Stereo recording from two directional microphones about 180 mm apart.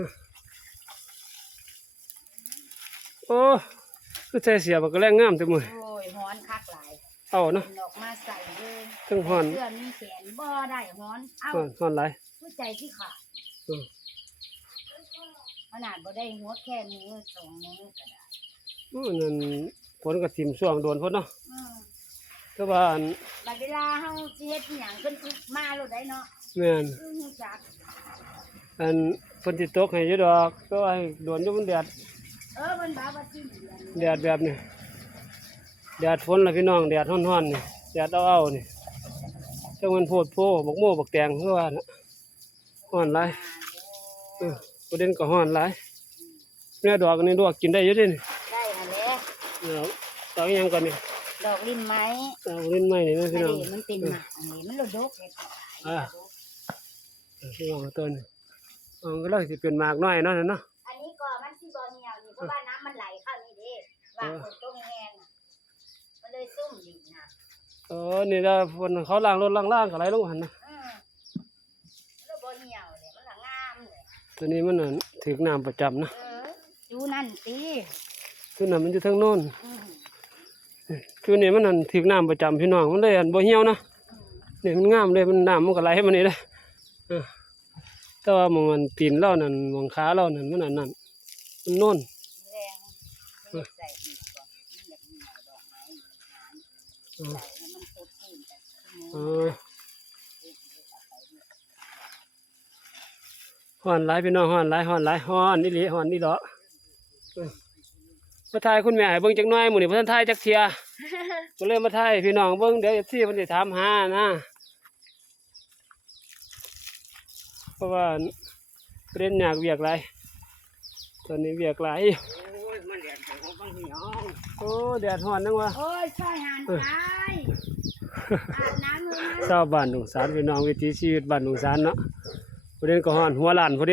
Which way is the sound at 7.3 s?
Centre (ahead or behind).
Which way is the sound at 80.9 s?
Centre (ahead or behind).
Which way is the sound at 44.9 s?
5° left (ahead or behind).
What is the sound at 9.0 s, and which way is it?
Speech, 15° right (ahead or behind).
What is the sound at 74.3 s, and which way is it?
Speech, 5° right (ahead or behind).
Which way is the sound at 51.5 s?
30° left (ahead or behind).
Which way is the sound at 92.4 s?
Centre (ahead or behind).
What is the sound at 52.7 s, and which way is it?
Speech, 10° left (ahead or behind).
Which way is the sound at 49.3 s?
25° right (ahead or behind).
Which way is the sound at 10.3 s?
Centre (ahead or behind).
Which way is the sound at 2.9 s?
15° right (ahead or behind).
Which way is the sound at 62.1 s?
15° left (ahead or behind).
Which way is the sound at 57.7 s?
15° right (ahead or behind).